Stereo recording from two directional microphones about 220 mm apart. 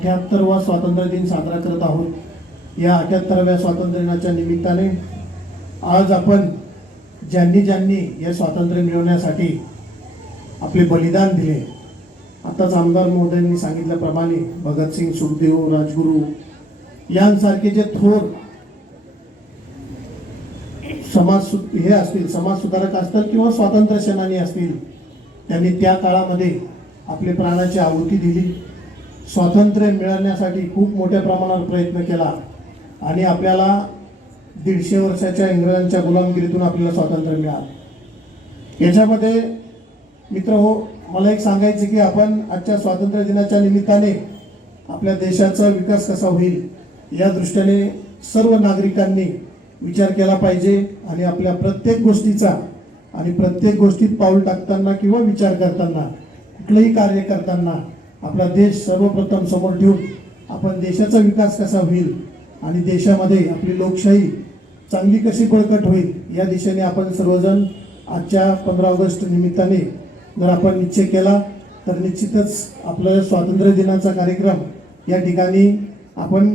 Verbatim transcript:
अठ्याहत्तरवा स्वातंत्र्य दिन साजरा करत आहोत। या अठ्याहत्तराव्या स्वातंत्र्य दिनाच्या निमित्ताने आज आपण ज्यांनी ज्यांनी हे स्वातंत्र्य मिळवण्यासाठी आपले बलिदान दिले, आताच आमदार महोदयांनी सांगितल्याप्रमाणे भगतसिंग, सुखदेव, राजगुरू यांसारखे जे थोर समाज हे असतील, समाज सुधारक असतील किंवा स्वातंत्र्य सेनानी असतील, त्यांनी त्या काळामध्ये आपले प्राणाची आहुती दिली, स्वातंत्र्य मिळवण्यासाठी खूप मोठ्या प्रमाणावर प्रयत्न केला आणि आपल्याला दीडशे वर्षाच्या इंग्रजांच्या गुलामगिरीतून आपल्याला स्वातंत्र्य मिळालं। याच्यामध्ये मित्र हो, मला एक सांगायचं की आपण आजच्या स्वातंत्र्य दिनाच्या निमित्ताने आपल्या देशाचा विकास कसा होईल या दृष्टीने सर्व नागरिकांनी विचार केला पाहिजे आणि आपल्या प्रत्येक गोष्टीचा आणि प्रत्येक गोष्टीत पाऊल टाकताना किंवा विचार करताना, कुठलंही कार्य करताना आपला देश सर्वप्रथम समोर ठेवून आपण देशाचा विकास कसा होईल आणि देशामध्ये आपली लोकशाही चांगली कशी बळकट होईल या दिशेने आपण सर्वजण आजच्या पंधरा ऑगस्ट निमित्ताने जर आपण निश्चय केला तर निश्चितच आपलं स्वातंत्र्य दिनाचा कार्यक्रम या ठिकाणी आपण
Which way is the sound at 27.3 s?
35° left (ahead or behind).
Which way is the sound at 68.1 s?
35° left (ahead or behind).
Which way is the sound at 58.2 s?
35° left (ahead or behind).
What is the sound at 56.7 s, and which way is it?
A man's voice, 40° left (ahead or behind).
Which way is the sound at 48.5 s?
40° left (ahead or behind).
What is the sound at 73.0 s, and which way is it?
A man's voice, 35° left (ahead or behind).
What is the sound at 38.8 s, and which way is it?
A man's voice, 40° left (ahead or behind).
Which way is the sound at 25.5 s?
40° left (ahead or behind).